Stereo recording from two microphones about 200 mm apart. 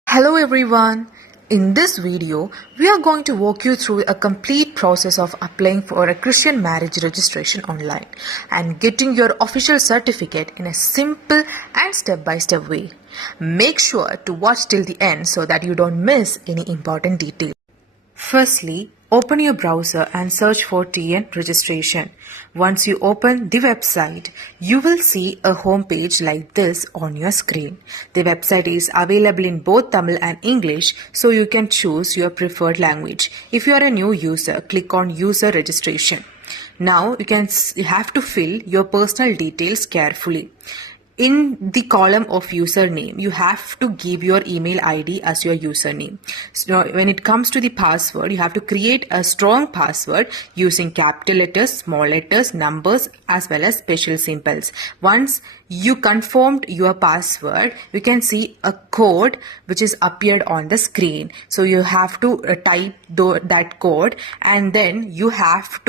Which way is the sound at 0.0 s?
15° right (ahead or behind).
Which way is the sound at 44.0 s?
20° right (ahead or behind).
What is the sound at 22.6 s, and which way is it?
A woman's voice, 15° right (ahead or behind).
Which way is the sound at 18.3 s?
10° right (ahead or behind).